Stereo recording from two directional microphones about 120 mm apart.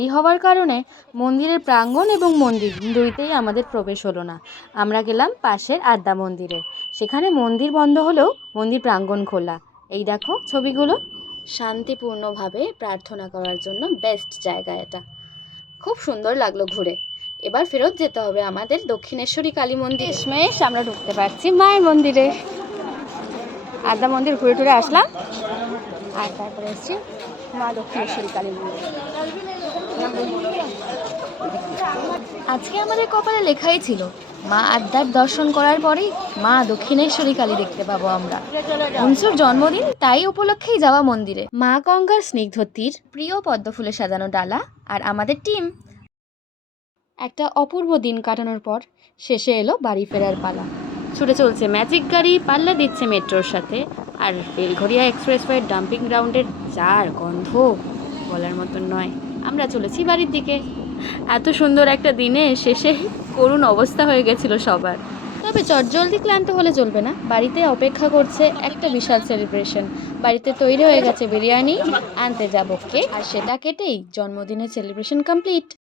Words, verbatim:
এই হওয়ার কারণে মন্দিরের প্রাঙ্গণ এবং মন্দির দুইতেই আমাদের প্রবেশ হলো না। আমরা গেলাম পাশের আদ্যা মন্দিরে, সেখানে মন্দির বন্ধ হলেও মন্দির প্রাঙ্গণ খোলা। এই দেখো ছবিগুলো, শান্তিপূর্ণভাবে প্রার্থনা করার জন্য বেস্ট জায়গা এটা। খুব সুন্দর লাগলো ঘুরে। এবার ফেরত যেতে হবে আমাদের দক্ষিণেশ্বরী কালী মন্দির। শেষমেশ আমরা ঢুকতে পারছি মায়ের মন্দিরে। আদ্যা মন্দির ঘুরে টুরে আসলাম, আর তারপরে এসছি মা দক্ষিণেশ্বরী কালী মন্দির। আজকে আমাদের কপালে লেখাই ছিল মা আদ্যার দর্শন করার পরেই মা দক্ষিণেশ্বরী কালী দেখতে পাবো আমরা। অংশুর জন্মদিন, তাই উপলক্ষেই যাওয়া মন্দিরে। মা গঙ্গার স্নিগ্ধতীর, প্রিয় পদ্মফুলে সাজানো ডালা আর আমাদের টিম। একটা অপূর্ব দিন কাটানোর পর শেষে এলো বাড়ি ফেরার পালা। ছুটে চলছে ম্যাজিক গাড়ি, পাল্লা দিচ্ছে মেট্রোর সাথে, আর বেলঘরিয়া এক্সপ্রেসওয়ের ডাম্পিং গ্রাউন্ডের যার গন্ধ বলার মতন নয়। আমরা চলেছি বাড়ির দিকে। এত সুন্দর একটা দিনে শেষে করুণ অবস্থা হয়ে গেছিল সবার। তবে চটজলদি ক্লান্ত হলে চলবে না, বাড়িতে অপেক্ষা করছে একটা বিশাল সেলিব্রেশন। বাড়িতে তৈরি হয়ে গেছে বিরিয়ানি, আনতে যাবো কেক, আর সেটা কেটেই জন্মদিনের সেলিব্রেশন কমপ্লিট।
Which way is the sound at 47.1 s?
40° left (ahead or behind).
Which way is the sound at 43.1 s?
25° left (ahead or behind).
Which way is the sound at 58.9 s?
55° left (ahead or behind).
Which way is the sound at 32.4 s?
45° left (ahead or behind).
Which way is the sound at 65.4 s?
75° left (ahead or behind).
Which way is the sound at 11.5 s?
50° left (ahead or behind).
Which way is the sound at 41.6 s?
90° left.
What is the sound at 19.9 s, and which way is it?
Speech, 5° right (ahead or behind).